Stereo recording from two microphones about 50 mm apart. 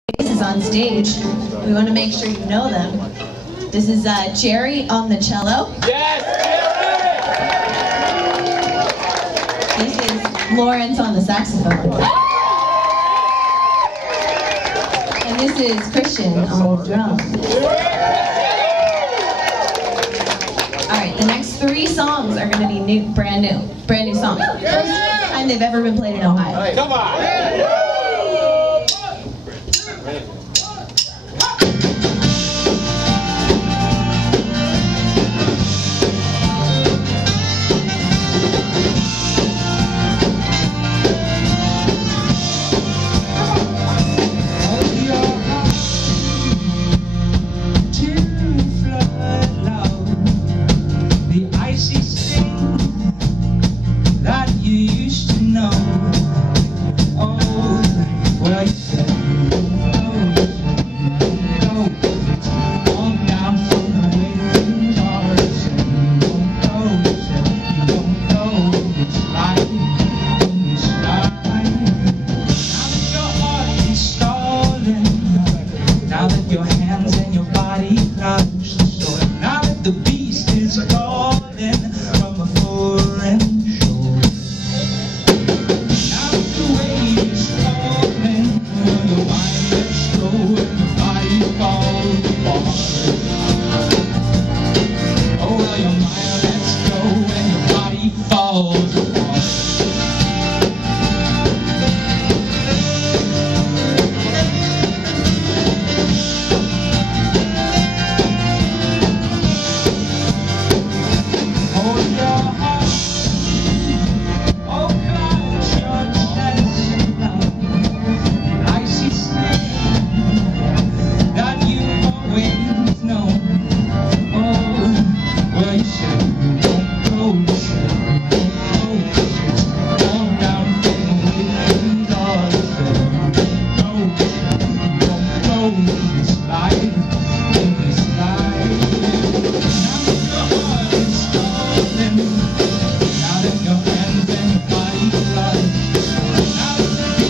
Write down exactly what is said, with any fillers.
faces on stage. We want to make sure you know them. This is uh, Jerry on the cello. Yes, Jerry! This is Lawrence on the saxophone. And this is Christian on the drums. Alright, the next three songs are going to be new, brand new, brand new songs. First time they've ever been played in Ohio. Come on! The beast is calling from a foreign shore. Now the wave is falling, your mind lets go and your body falls apart. Oh well, your mind lets go and your body falls apart.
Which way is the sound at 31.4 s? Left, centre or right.
Right.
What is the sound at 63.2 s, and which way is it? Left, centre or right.
Music, right.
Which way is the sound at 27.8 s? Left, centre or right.
Right.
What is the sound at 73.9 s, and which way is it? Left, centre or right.
Music, right.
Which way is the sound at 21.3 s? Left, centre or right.
Right.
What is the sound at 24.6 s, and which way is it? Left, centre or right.
Speech, right.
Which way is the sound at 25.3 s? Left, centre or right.
Right.